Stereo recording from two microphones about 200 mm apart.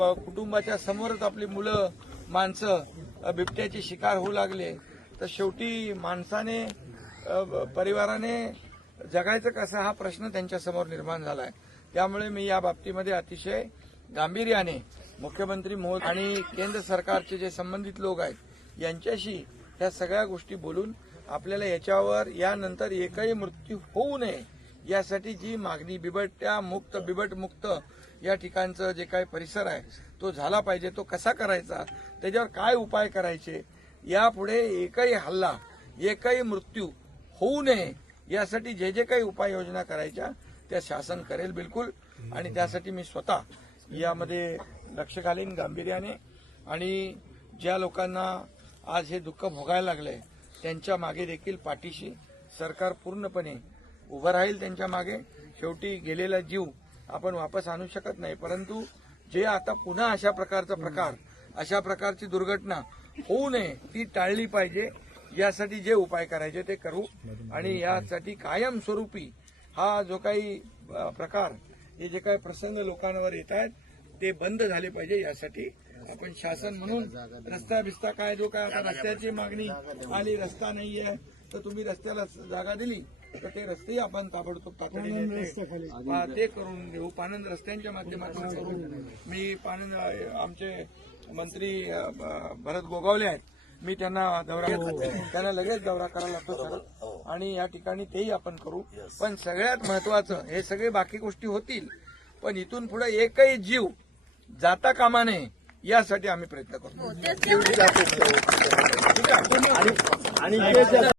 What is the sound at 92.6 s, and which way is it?
A man's voice, centre (ahead or behind).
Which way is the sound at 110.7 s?
45° left (ahead or behind).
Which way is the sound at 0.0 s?
Centre (ahead or behind).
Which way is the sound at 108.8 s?
60° left (ahead or behind).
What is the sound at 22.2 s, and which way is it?
A man's voice, centre (ahead or behind).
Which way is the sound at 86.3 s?
50° right (ahead or behind).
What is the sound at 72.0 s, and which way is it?
A man's voice, 20° right (ahead or behind).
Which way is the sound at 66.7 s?
5° right (ahead or behind).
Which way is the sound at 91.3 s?
25° right (ahead or behind).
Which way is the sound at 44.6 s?
10° left (ahead or behind).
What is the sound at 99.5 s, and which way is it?
Speech, 5° left (ahead or behind).